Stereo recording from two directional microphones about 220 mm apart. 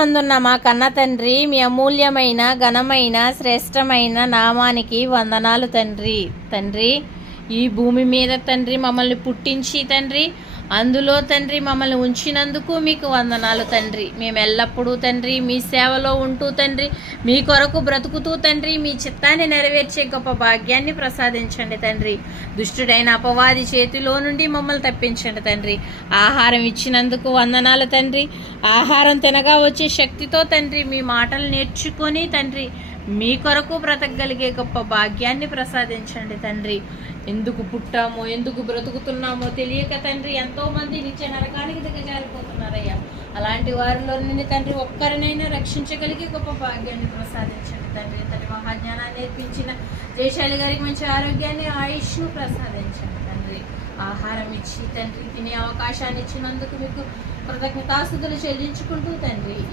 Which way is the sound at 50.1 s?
10° left (ahead or behind).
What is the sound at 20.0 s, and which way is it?
A woman's voice, 10° left (ahead or behind).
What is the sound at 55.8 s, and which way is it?
A woman's voice, 15° left (ahead or behind).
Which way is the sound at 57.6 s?
15° left (ahead or behind).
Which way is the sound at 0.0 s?
10° left (ahead or behind).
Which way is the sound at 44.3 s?
20° left (ahead or behind).